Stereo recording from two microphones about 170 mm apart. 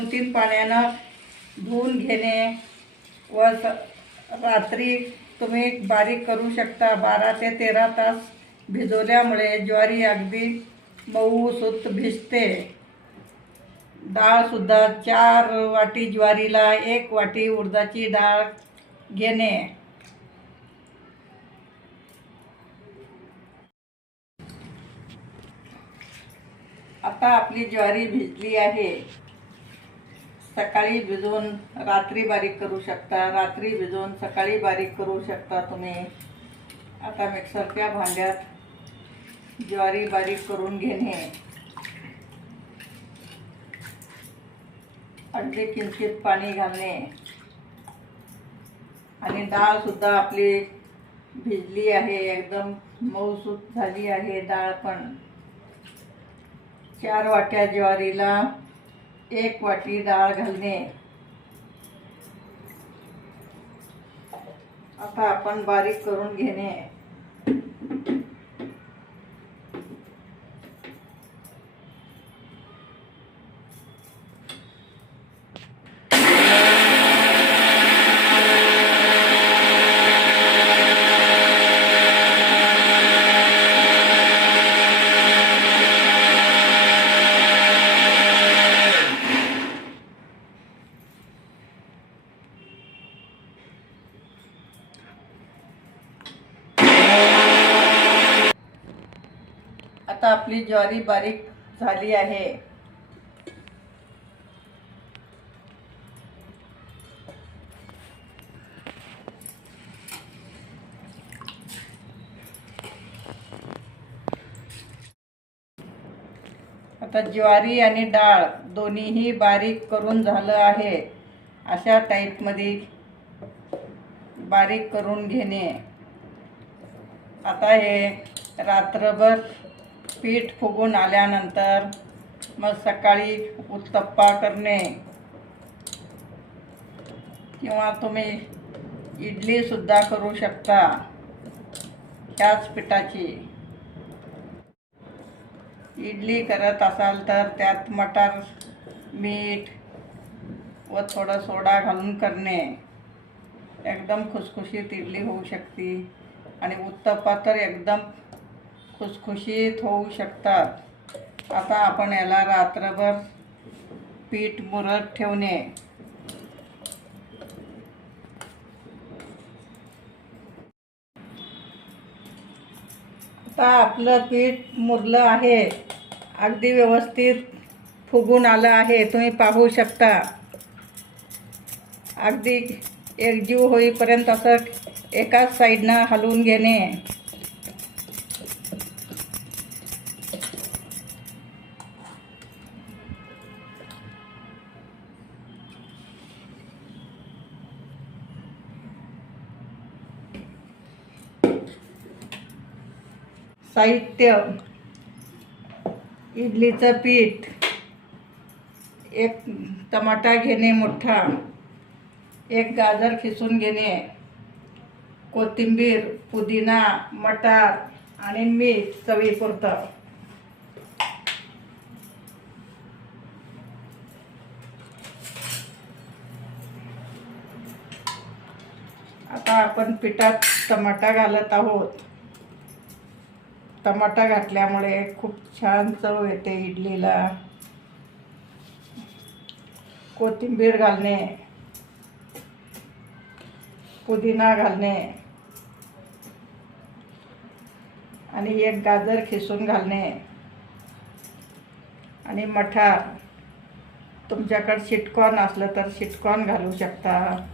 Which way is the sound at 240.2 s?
70° right (ahead or behind).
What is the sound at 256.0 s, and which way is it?
Speech, 80° right.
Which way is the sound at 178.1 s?
75° right (ahead or behind).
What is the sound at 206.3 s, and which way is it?
Speech, 70° right (ahead or behind).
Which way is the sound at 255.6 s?
70° right (ahead or behind).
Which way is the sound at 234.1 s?
90° right.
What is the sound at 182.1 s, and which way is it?
A woman's voice, 75° right (ahead or behind).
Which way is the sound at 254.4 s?
90° right.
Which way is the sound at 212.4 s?
70° right (ahead or behind).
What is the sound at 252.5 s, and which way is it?
Speech, 80° right.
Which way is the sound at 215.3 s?
70° right (ahead or behind).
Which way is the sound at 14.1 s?
40° right (ahead or behind).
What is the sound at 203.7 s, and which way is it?
A woman's voice, 75° right (ahead or behind).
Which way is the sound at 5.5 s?
50° right (ahead or behind).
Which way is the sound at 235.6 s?
80° right.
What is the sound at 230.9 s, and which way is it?
Speech, 90° right.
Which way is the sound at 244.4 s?
65° right (ahead or behind).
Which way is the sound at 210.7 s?
70° right (ahead or behind).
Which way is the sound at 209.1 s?
75° right (ahead or behind).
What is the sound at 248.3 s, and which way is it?
Speech, 70° right (ahead or behind).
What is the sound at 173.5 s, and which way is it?
Speech, 55° right (ahead or behind).